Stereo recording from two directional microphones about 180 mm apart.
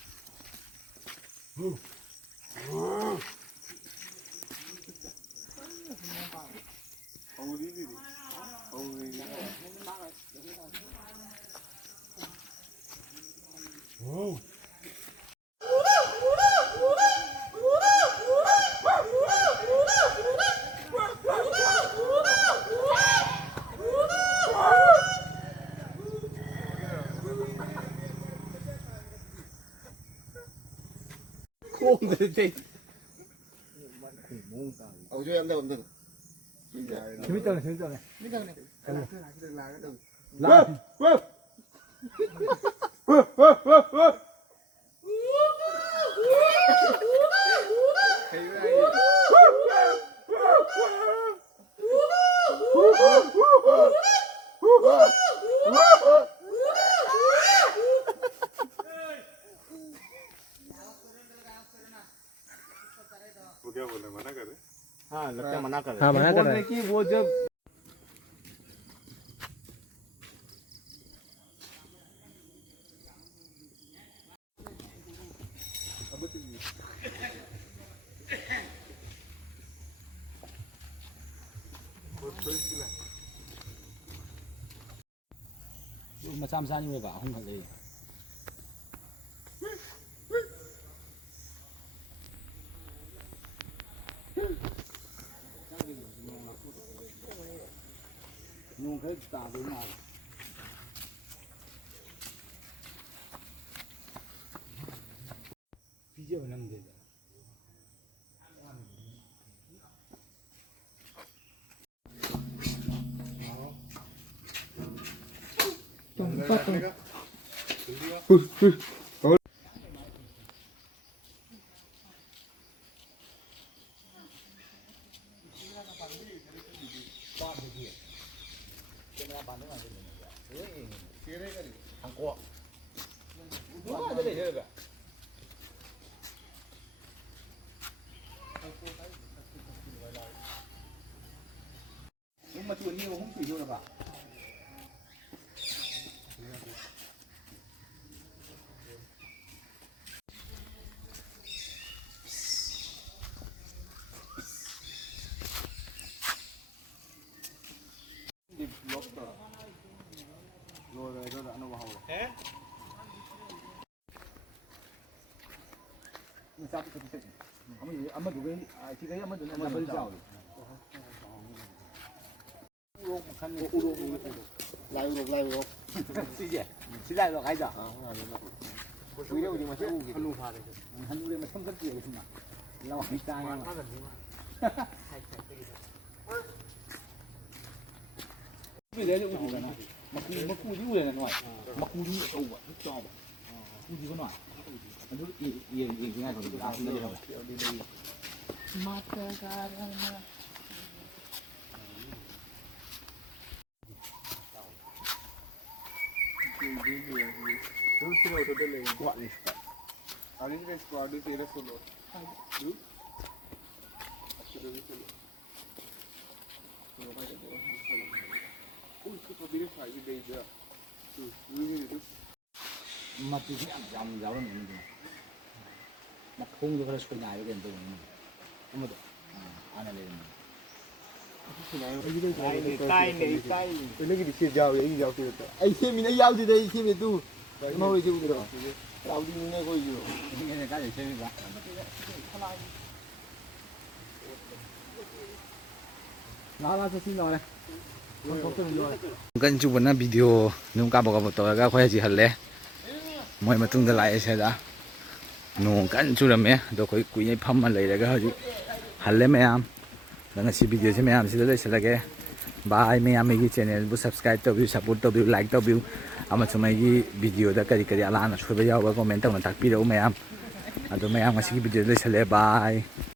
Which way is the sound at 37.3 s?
15° right (ahead or behind).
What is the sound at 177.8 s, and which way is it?
Speech, 35° left (ahead or behind).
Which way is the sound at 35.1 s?
55° right (ahead or behind).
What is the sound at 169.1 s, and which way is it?
Speech, 5° left (ahead or behind).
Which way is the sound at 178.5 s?
15° left (ahead or behind).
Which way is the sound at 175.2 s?
40° left (ahead or behind).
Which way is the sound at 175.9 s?
Centre (ahead or behind).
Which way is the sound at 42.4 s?
10° right (ahead or behind).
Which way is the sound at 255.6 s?
5° right (ahead or behind).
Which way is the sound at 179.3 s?
15° left (ahead or behind).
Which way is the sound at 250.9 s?
5° right (ahead or behind).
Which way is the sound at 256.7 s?
5° left (ahead or behind).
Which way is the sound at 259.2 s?
15° right (ahead or behind).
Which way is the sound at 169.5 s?
20° left (ahead or behind).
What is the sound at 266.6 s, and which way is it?
Speech, 15° right (ahead or behind).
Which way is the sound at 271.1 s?
10° right (ahead or behind).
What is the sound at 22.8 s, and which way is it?
Honk, 5° right (ahead or behind).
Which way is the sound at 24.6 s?
5° left (ahead or behind).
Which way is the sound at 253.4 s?
Centre (ahead or behind).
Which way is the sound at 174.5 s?
45° left (ahead or behind).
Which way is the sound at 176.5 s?
10° left (ahead or behind).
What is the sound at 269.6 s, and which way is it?
Speech, 10° right (ahead or behind).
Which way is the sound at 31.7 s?
65° right (ahead or behind).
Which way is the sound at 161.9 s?
60° right (ahead or behind).